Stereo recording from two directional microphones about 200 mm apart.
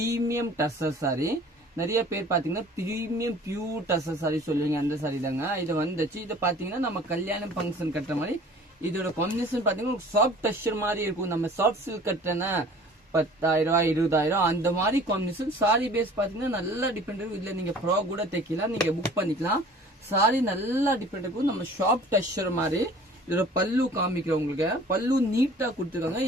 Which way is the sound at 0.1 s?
15° right (ahead or behind).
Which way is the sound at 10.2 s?
15° right (ahead or behind).